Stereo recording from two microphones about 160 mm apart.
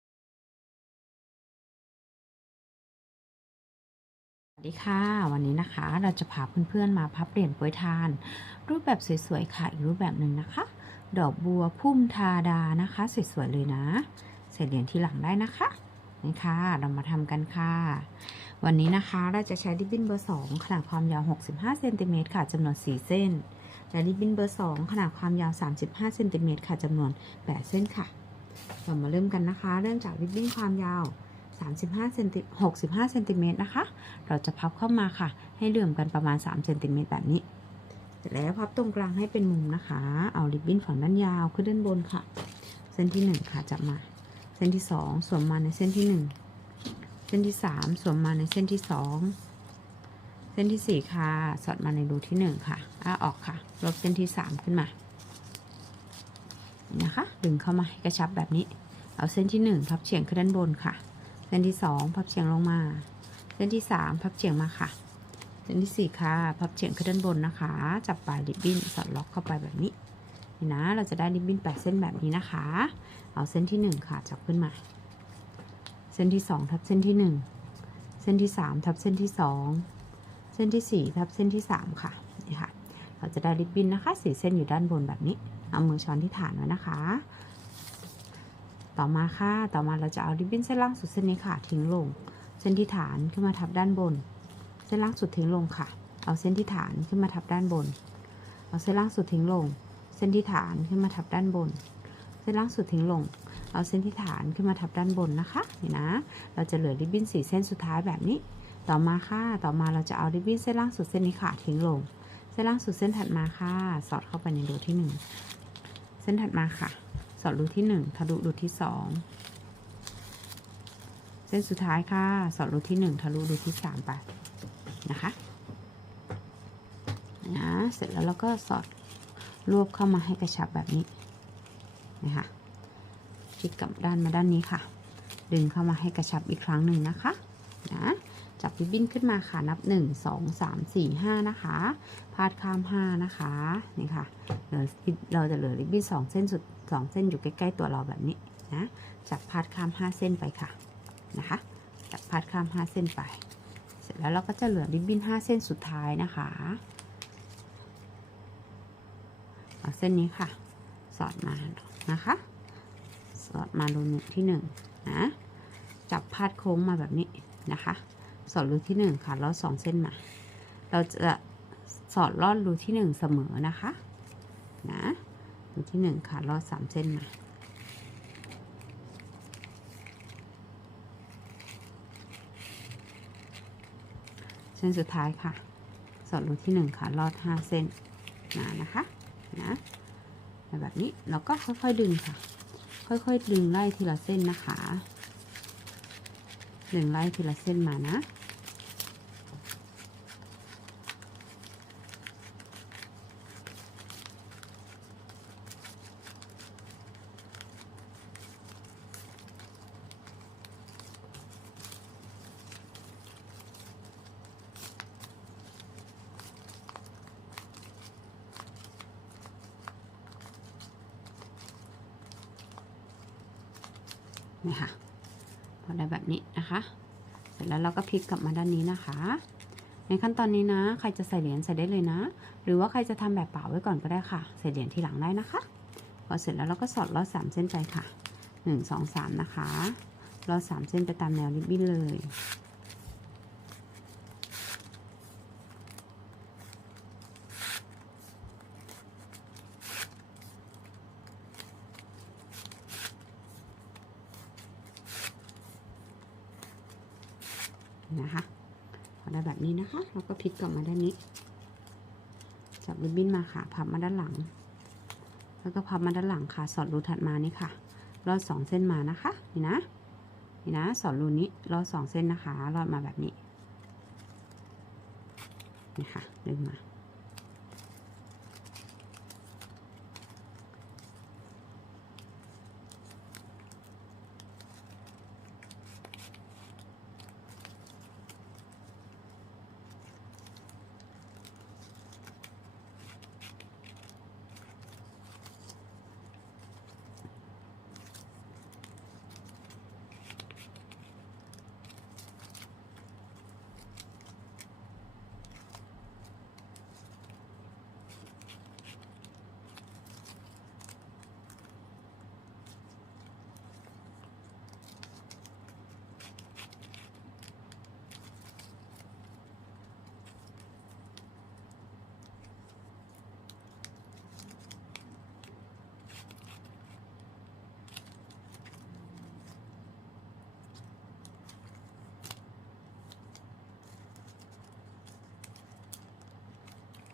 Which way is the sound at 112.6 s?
15° left (ahead or behind).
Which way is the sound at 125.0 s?
10° left (ahead or behind).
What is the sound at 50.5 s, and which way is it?
A woman's voice, 5° right (ahead or behind).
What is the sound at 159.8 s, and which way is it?
A woman's voice, 10° left (ahead or behind).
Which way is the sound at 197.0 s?
15° left (ahead or behind).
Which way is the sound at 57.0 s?
15° left (ahead or behind).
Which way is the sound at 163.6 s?
15° left (ahead or behind).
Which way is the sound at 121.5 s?
10° left (ahead or behind).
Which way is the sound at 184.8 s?
15° left (ahead or behind).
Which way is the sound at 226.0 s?
Centre (ahead or behind).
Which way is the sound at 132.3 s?
20° left (ahead or behind).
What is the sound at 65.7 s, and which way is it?
Speech, 25° left (ahead or behind).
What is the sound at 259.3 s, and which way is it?
Speech, 25° left (ahead or behind).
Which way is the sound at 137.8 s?
20° left (ahead or behind).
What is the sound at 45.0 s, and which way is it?
Speech, 15° left (ahead or behind).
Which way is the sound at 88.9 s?
15° left (ahead or behind).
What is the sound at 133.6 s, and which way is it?
Speech, 25° left (ahead or behind).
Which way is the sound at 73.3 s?
15° left (ahead or behind).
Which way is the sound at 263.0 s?
20° left (ahead or behind).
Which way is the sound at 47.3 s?
10° left (ahead or behind).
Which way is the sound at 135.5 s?
15° left (ahead or behind).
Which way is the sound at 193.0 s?
20° left (ahead or behind).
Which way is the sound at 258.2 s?
15° left (ahead or behind).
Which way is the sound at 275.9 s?
15° left (ahead or behind).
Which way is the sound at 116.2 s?
15° left (ahead or behind).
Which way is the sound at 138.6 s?
25° left (ahead or behind).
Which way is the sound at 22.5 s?
10° left (ahead or behind).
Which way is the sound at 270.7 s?
15° left (ahead or behind).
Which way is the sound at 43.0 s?
15° left (ahead or behind).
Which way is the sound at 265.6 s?
15° left (ahead or behind).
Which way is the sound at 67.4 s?
5° left (ahead or behind).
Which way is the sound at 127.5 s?
10° left (ahead or behind).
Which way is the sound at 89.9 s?
15° left (ahead or behind).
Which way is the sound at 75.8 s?
15° left (ahead or behind).